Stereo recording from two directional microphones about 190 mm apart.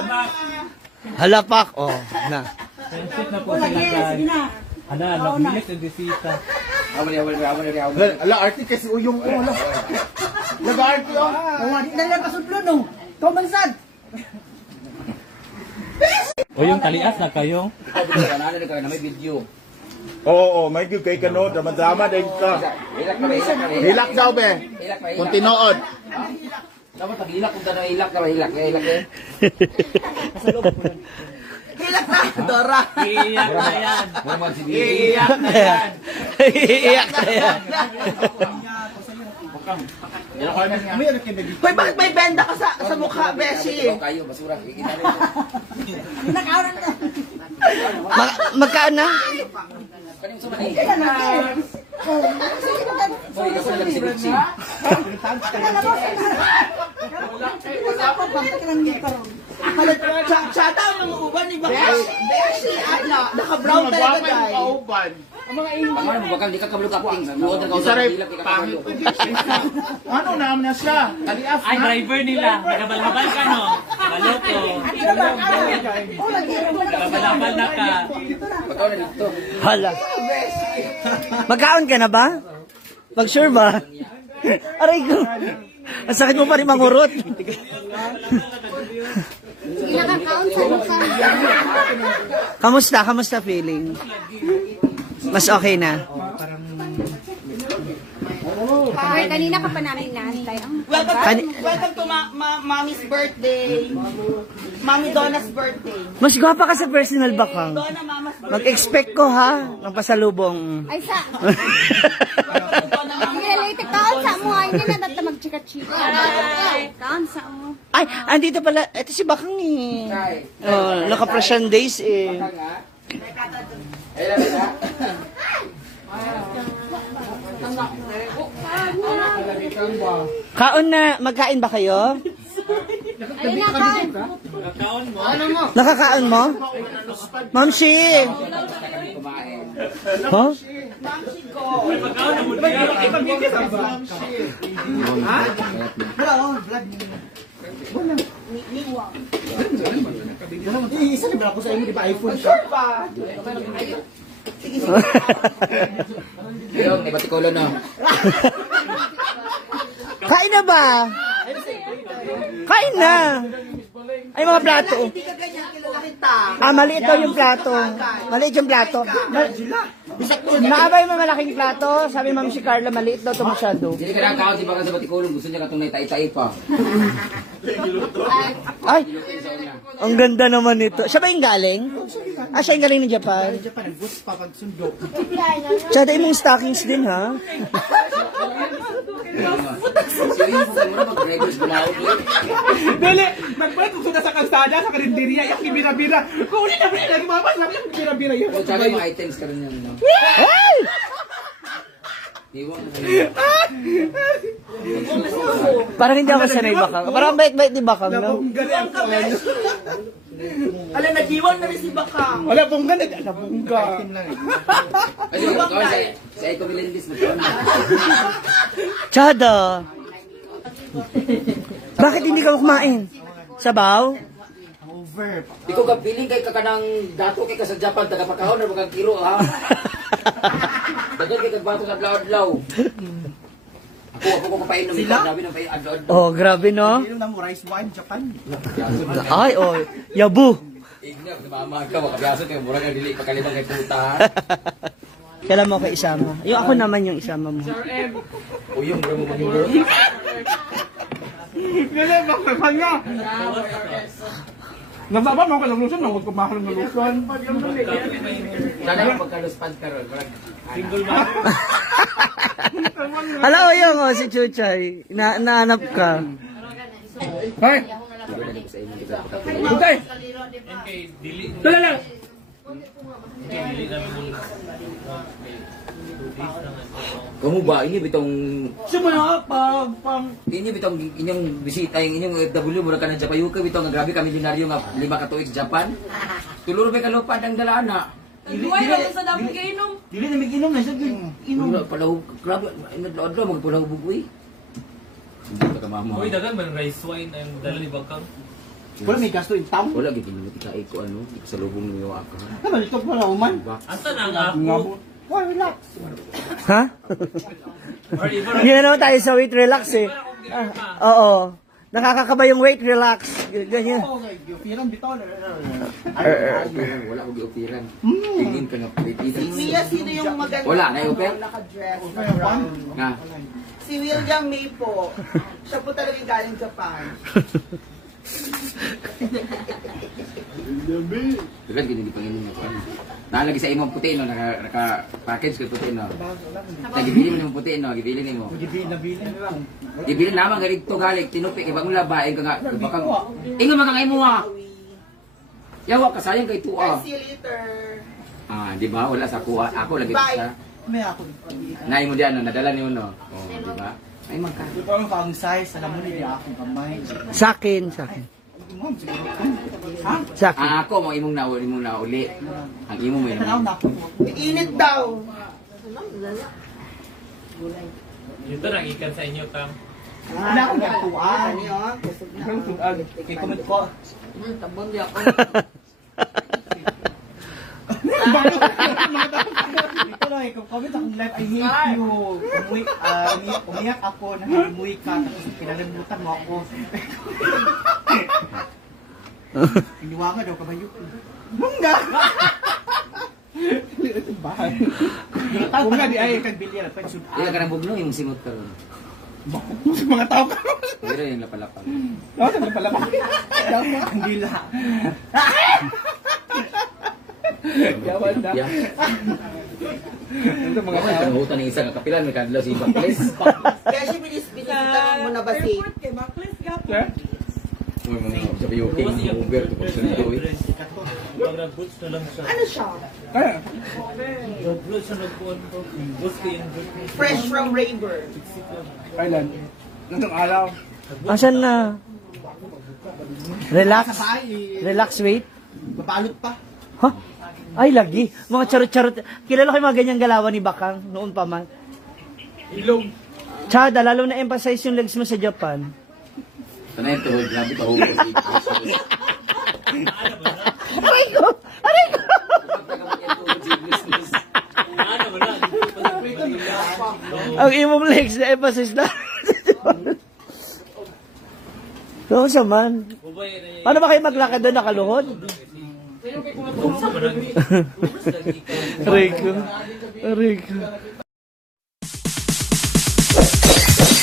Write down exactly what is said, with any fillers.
Halapak, oh, na. Sensit na po sila guys. Ano, nagmilik ang bisita. Ala, arti kasi uyong ko. Nag-arti oh. Hindi na lang pasudlo no. Kumansad. Uyong talias na kayo. Ano na kayo na may video. Oo, oh, may good kay kano, drama-drama din ka. Hilak daw be. Kung tinood. Dapat pag-hilak kung tanong hilak ka ba, hilak ka, hilak eh. Hilak na, Dora. Iiyak na yan. Iiyak na yan. Iiyak na yan. Hoy, bakit may benda ka sa sa mukha, Beshi? Kayo, basura. Nakauran na. Magkaan na? Chata ang uban ni Beshi. Beshi, ala, naka-brown talaga guys. Ang mga ingin. Paano bakal di ka kablog acting. Ano naam na siya? Ay, driver nila. Nagabal-habal ka no? Maloko. Nagabal-habal na ka. Pagkaw na dito. Hala. Magkaon ka na ba? Mag-sure ba? Aray ko. Ang sakit mo pa rin mangurot. Kamusta? Kamusta feeling? Mas okay na? Ay, kanina ka pa namin naantay. Welcome, Kani welcome to ma ma Mommy's birthday. Mommy Donna's birthday. Mas gwapa ka sa personal ba ka? Donna, Mama's birthday. Mag-expect ko ha, ng pasalubong. Ay, sa... Ang related, kaon sa mo. Hindi na dati mag-chika-chika. Kaon sa mo. Ay, andito pala. Ito si Bakang eh. Oh, naka-Prussian days eh. Kaon na, magkain ba kayo? Ay, nakaon. Nakakaon mo? Nakakaon mo? Mamsi! Huh? Mamsi ko! Magkaon na mo niya. Ha? Hello, vlog niyo. Wala. Isa na ba ako sa inyo, di ba iPhone ka? Sure pa! Sige, sige. Yung, ibati ko lang na. Kain na ba? Kain na. Ay, mga plato. Hindi ka ganyan, kilala kita. Ah, maliit daw yung plato. Maliit yung plato. Naabay mo malaking plato. Sabi ma'am si Carla, maliit daw ito masyado. Hindi ka nakakaon si Bakang sa Batikulong. Gusto niya katong naitay-tay pa. Ay, ang ganda naman ito. Siya ba yung galing? Ah, siya yung galing ng Japan? Japan, nag-boots pa pag-sundo. Tsada yung stockings din, ha? Dali, magpalit mo sa kalsada, sa karinderya, yung kibira-bira. Kung uli na ba yung nagmamas, sabi yung kibira-bira yun. O, tsaka yung items ka rin yan, no? Ay! Parang hindi ako sanay Bakang. Parang bait-bait ni Bakang, no? Ala, nag-iwan na rin si Bakang. Wala, bongga na. Ala, bongga. Ay, sa Eco Milendis mo. Tsada. Bakit hindi ka kumain? Sabaw? Over. Di ko kapiling kay kakanang dato kay ka sa Japan, taga-pakahon na bakang kilo, ha? Dagan kay kagbato sa adlaw-adlaw. Ako, ako ko kapainom. Sila? Grabe na pa adlaw-adlaw. Oh, grabe no? Inom ng rice wine, Japan. Ay, oh, yabu. Ignab, mama ka, makabiyaso kayo, mura ka dili, pagkalibang kay puta. Kailan mo ka isama? Yung ako naman yung isama mo. Sir M. O yung bro mo mangyuro. Nila, bakit nga? Nagsaba mo ka ng luson, nang magkumahal ng luson. Sana yung pagkaluspad ka ron. Single na. Hala o yung si Chuchay, naanap ka. Hoy! Chuchay! Tala lang! Kamu ba? Ini bitong... Suma na pa... Ini bitong inyong bisita, yung inyong O F W, mura ka na Japayu ka, bitong grabe kami binaryo nga lima ka tuig Japan. Tuluro ba kalupad ang dalana? Duway ka sa dami kainom. Dili na may inom na siya. Inom. Palahu, grabe, inadlo-adlo, magpulahu bugoy. Hindi ka mama. Uy, dagan man rice wine ang dala ni Bakang. Wala may gasto in town? Wala, ginulit ka ko ano, sa lubong niyo ako. Naman, ito pala uman. Asa na nga ako? Why, relax. Ha? Hindi na naman tayo sa wait, relax eh. Oo. Nakakakaba yung wait, relax. Ganyan. Oo, gi-opiran bitaw. Wala ko gi-opiran. Tingin ka na pretty. Si Mia, sino yung maganda? Wala, na-i-oper? Naka-dress. Nga. Si William May po. Siya po talaga galing Japan. Dagan gini di Panginoon ako ano. Nalagi sa imong puti no, naka, naka package ko puti no. Nagibili mo ng puti no, gibili nimo. Gibili na bili lang. Gibili naman garig to galik tinupi ibang labae ka nga bakang. Ingon makangay mo ha. Yawa ka sayang kay tuwa. See you later. Ah, di ba wala sa kuha. Ako lagi sa. May ako. Nay mo diyan no, nadala niyo no. Oh, di ba? Ay magka. Ito ang pang size, alam mo ni akong kamay. Sa akin, sa akin. Sa akin. Ah, ako mo imong na imong na uli. Ang imo mo yun. Init daw. Ito lang ikan sa inyo, Kam. Wala akong gatuan. I-comment ko. Tabon di ako. Ito lang, i-comment akong live. I hate you. Umiyak ako, nangumuwi ka, tapos pinalimutan mo ako. Iniwa ka daw, kabayo. Bunga! Bunga, di ay kagbilya. Iya ka ng bugno, yung simot ka ron. Mga tao ka ron. Pero yung lapalapal. Oo, yung lapalapal. Ang dila. Yawan na. Ito mga tao. Ang hutan ng isang kapilan, may kadlaw si Bakles. Kaya siya binis-binis mo na ba si... Bakles ka po. Uy, mga sabi yung king, Uber, ito po sa nito eh. Ano siya? Fresh from Rayburn. Kailan? Nandang araw. Asan na? Relax? Relax, wait. Babalot pa. Ha? Ay, lagi. Mga charot-charot. Kilala ko yung mga ganyang galawan ni Bakang noon pa man. Ilong. Chada, lalo na emphasize yung legs mo sa Japan. Sana ito, grabe pa hubo. Aray ko! Aray ko! Ang imong legs na emphasis na. Doon sa man. Paano ba kayo maglakad doon nakaluhod? Aray ko. Aray ko.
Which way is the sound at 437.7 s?
10° left (ahead or behind).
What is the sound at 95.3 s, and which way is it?
A woman's voice, centre (ahead or behind).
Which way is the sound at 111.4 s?
5° left (ahead or behind).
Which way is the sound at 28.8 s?
5° left (ahead or behind).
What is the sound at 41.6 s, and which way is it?
Speech, centre (ahead or behind).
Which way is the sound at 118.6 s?
5° left (ahead or behind).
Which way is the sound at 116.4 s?
Centre (ahead or behind).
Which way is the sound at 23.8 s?
15° left (ahead or behind).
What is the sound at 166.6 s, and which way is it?
Speech, 10° left (ahead or behind).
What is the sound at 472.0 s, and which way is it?
Music, centre (ahead or behind).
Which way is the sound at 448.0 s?
10° left (ahead or behind).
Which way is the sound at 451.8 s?
5° left (ahead or behind).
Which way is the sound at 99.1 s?
5° right (ahead or behind).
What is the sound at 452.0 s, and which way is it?
Snicker, 10° right (ahead or behind).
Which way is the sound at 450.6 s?
25° left (ahead or behind).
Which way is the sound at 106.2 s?
10° left (ahead or behind).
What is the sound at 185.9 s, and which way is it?
Speech, 20° left (ahead or behind).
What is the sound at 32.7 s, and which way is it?
Speech, centre (ahead or behind).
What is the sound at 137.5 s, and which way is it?
Speech, 15° left (ahead or behind).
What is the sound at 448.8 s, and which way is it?
Chuckle, 40° left (ahead or behind).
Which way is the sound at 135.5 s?
15° left (ahead or behind).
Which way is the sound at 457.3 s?
Centre (ahead or behind).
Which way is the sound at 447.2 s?
Centre (ahead or behind).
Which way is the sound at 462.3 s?
15° left (ahead or behind).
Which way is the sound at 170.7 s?
10° left (ahead or behind).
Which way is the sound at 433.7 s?
5° left (ahead or behind).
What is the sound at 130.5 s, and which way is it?
A man's voice, 10° left (ahead or behind).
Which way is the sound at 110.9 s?
10° right (ahead or behind).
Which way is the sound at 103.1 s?
Centre (ahead or behind).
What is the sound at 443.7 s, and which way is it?
A man's voice, 5° right (ahead or behind).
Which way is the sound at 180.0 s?
15° left (ahead or behind).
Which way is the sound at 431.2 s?
10° left (ahead or behind).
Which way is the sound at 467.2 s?
5° left (ahead or behind).